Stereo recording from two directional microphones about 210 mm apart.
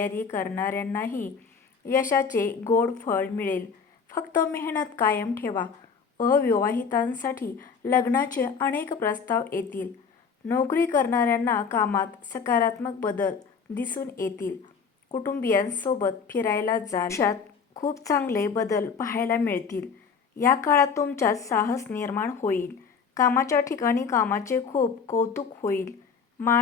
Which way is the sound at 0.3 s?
10° left (ahead or behind).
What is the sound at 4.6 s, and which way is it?
A woman's voice, 10° left (ahead or behind).